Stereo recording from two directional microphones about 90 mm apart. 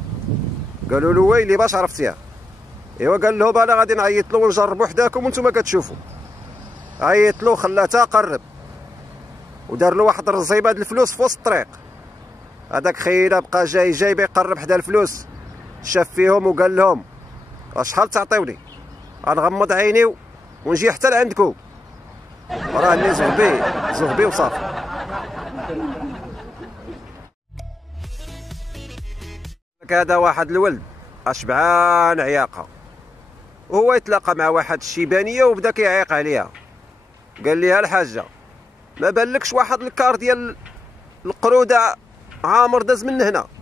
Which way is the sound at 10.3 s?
35° right (ahead or behind).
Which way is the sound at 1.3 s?
35° right (ahead or behind).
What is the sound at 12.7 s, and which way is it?
Speech, 35° right (ahead or behind).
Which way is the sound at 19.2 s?
25° right (ahead or behind).